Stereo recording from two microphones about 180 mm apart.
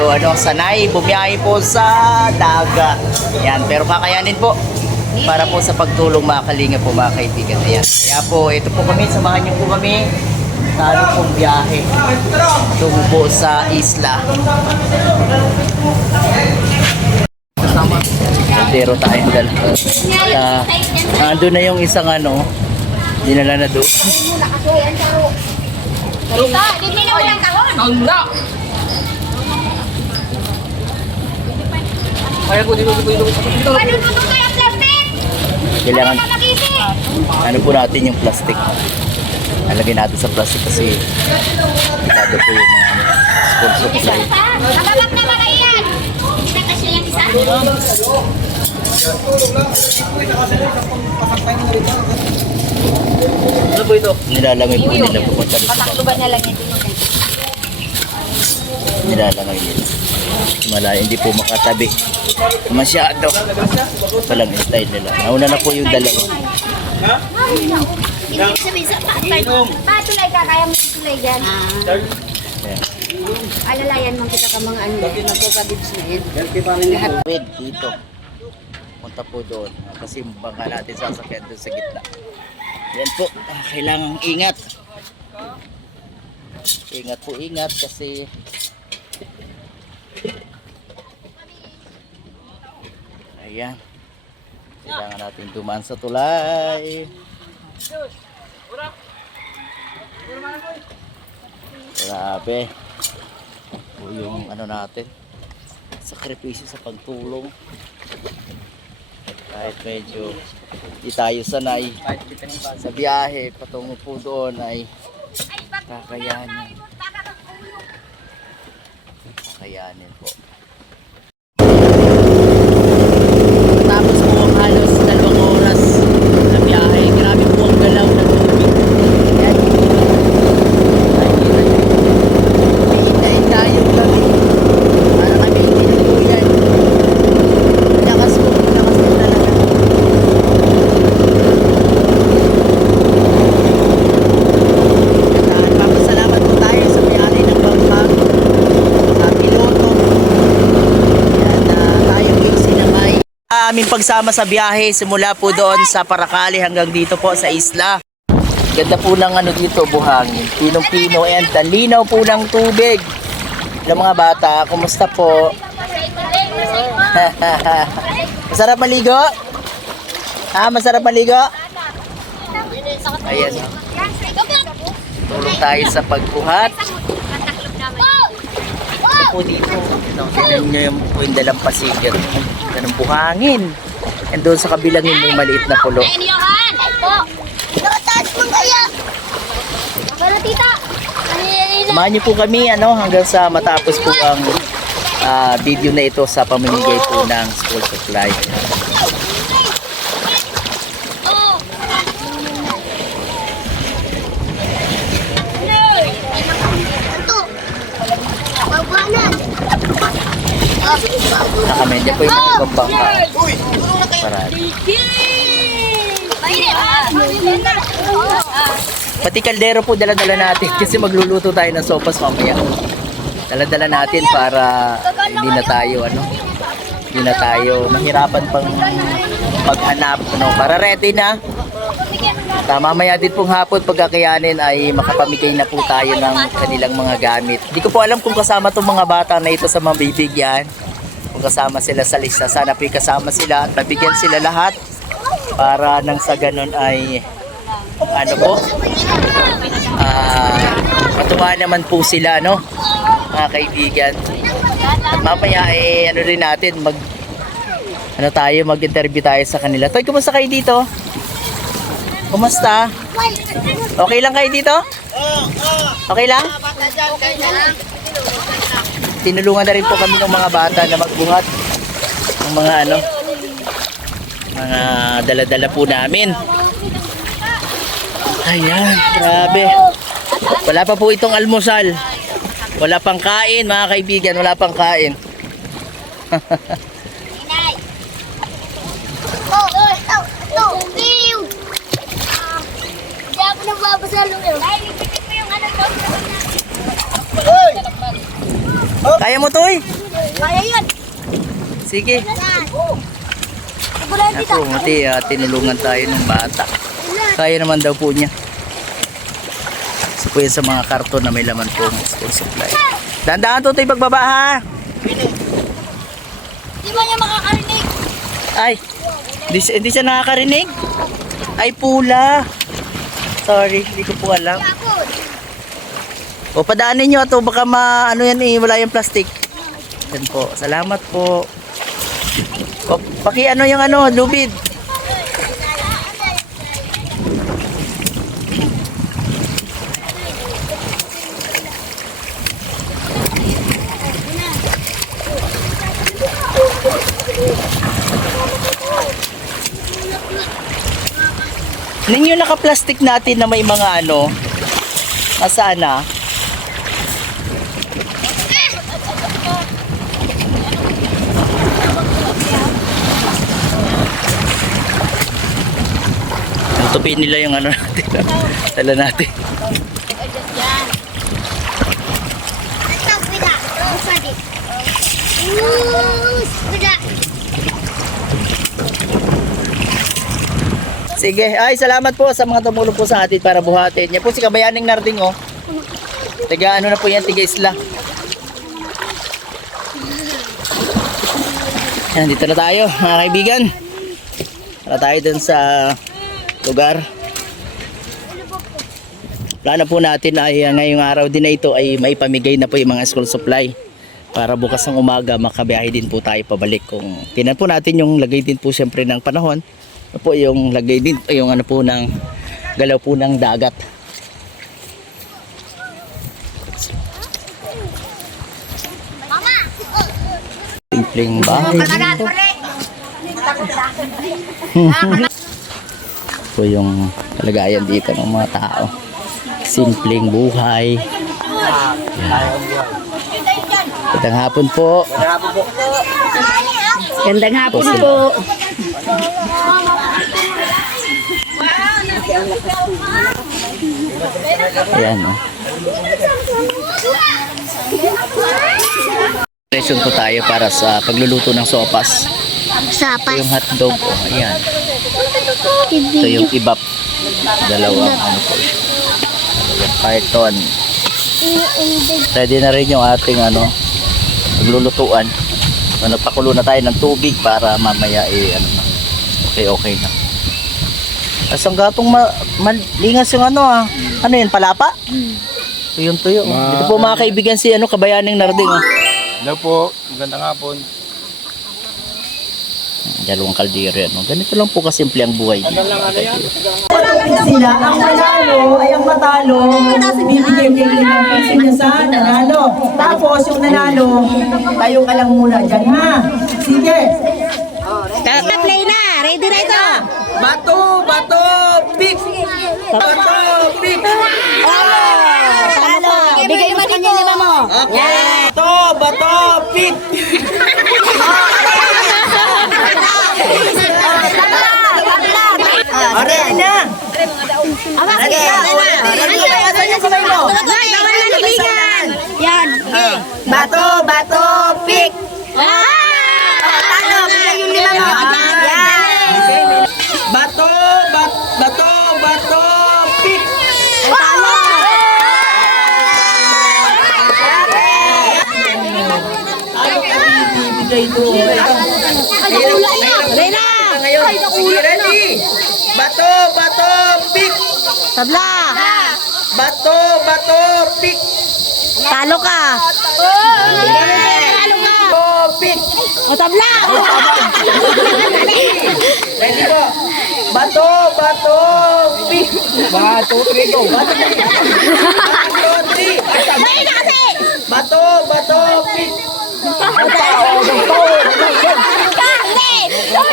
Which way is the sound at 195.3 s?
10° left (ahead or behind).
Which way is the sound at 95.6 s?
25° left (ahead or behind).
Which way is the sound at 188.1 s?
20° right (ahead or behind).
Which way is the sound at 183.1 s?
15° left (ahead or behind).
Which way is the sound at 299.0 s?
15° left (ahead or behind).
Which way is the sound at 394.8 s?
35° left (ahead or behind).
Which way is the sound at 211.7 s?
10° left (ahead or behind).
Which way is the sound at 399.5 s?
40° left (ahead or behind).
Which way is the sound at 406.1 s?
45° left (ahead or behind).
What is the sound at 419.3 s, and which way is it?
Splash, 35° left (ahead or behind).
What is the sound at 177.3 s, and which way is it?
Boat, 5° left (ahead or behind).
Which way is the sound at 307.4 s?
5° left (ahead or behind).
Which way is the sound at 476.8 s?
25° left (ahead or behind).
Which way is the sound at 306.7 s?
25° left (ahead or behind).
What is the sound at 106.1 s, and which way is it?
Speech, 30° left (ahead or behind).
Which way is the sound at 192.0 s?
20° left (ahead or behind).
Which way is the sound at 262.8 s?
5° right (ahead or behind).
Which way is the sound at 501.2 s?
60° right (ahead or behind).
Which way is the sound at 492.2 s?
30° right (ahead or behind).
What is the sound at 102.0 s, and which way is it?
Speech, 20° left (ahead or behind).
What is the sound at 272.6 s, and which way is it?
Speech, 15° left (ahead or behind).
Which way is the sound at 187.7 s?
30° right (ahead or behind).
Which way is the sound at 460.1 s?
5° right (ahead or behind).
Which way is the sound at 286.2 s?
15° left (ahead or behind).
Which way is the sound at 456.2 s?
Centre (ahead or behind).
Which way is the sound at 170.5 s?
15° left (ahead or behind).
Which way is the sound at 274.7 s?
30° left (ahead or behind).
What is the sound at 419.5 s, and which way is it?
Children playing, 55° left (ahead or behind).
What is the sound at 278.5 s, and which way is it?
Speech, 25° left (ahead or behind).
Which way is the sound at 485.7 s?
45° right (ahead or behind).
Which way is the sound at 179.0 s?
40° right (ahead or behind).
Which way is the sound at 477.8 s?
25° left (ahead or behind).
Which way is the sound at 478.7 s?
Centre (ahead or behind).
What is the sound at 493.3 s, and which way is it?
Speech, centre (ahead or behind).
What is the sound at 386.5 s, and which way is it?
Speech, 15° left (ahead or behind).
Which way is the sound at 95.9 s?
10° left (ahead or behind).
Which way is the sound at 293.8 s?
20° left (ahead or behind).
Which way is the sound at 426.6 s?
50° left (ahead or behind).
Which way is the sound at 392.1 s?
30° left (ahead or behind).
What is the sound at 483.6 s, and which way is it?
Cricket, 10° left (ahead or behind).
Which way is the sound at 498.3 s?
65° left (ahead or behind).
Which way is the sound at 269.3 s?
10° left (ahead or behind).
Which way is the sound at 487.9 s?
10° left (ahead or behind).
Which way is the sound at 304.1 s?
20° left (ahead or behind).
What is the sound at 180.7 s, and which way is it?
Speech, 20° left (ahead or behind).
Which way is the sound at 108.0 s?
35° right (ahead or behind).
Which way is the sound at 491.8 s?
50° right (ahead or behind).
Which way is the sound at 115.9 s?
25° left (ahead or behind).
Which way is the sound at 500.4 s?
60° right (ahead or behind).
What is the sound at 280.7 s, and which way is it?
Speech, 20° left (ahead or behind).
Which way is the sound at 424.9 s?
5° left (ahead or behind).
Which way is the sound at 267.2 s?
25° left (ahead or behind).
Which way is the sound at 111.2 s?
30° left (ahead or behind).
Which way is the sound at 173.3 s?
15° left (ahead or behind).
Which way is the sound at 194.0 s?
5° right (ahead or behind).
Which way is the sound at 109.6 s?
30° left (ahead or behind).